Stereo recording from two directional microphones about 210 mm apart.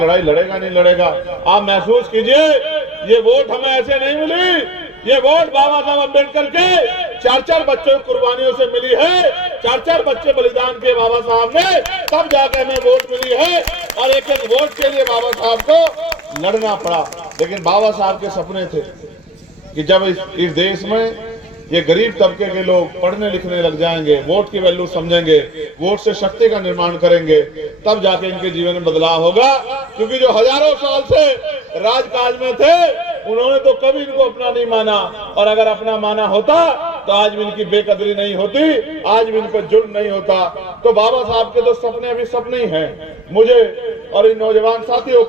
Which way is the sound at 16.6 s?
25° right (ahead or behind).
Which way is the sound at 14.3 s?
30° left (ahead or behind).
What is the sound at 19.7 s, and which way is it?
A man's voice, 30° right (ahead or behind).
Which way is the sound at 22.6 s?
30° right (ahead or behind).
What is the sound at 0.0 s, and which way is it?
A man's voice, 25° right (ahead or behind).